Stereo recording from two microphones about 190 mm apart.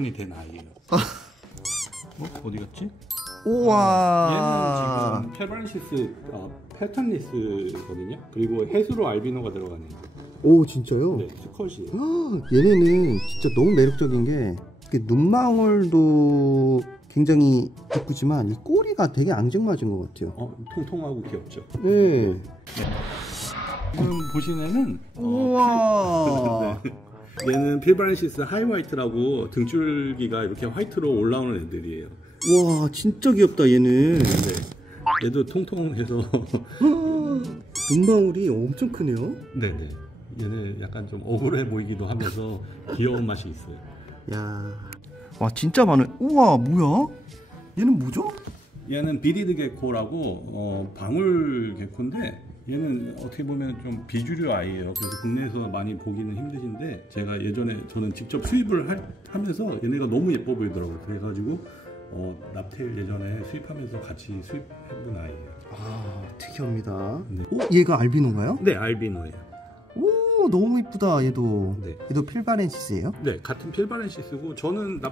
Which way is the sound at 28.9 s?
20° left (ahead or behind).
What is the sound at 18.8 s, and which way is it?
Speech, 20° left (ahead or behind).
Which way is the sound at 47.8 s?
10° right (ahead or behind).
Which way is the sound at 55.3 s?
50° left (ahead or behind).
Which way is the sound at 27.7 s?
40° left (ahead or behind).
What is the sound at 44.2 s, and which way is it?
Speech, 20° right (ahead or behind).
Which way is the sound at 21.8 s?
30° left (ahead or behind).